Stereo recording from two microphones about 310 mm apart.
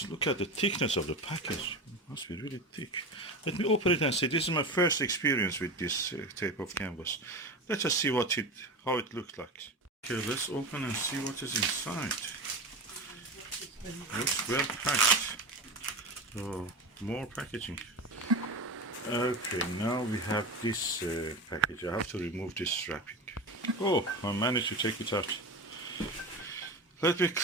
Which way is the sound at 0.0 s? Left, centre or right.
Centre.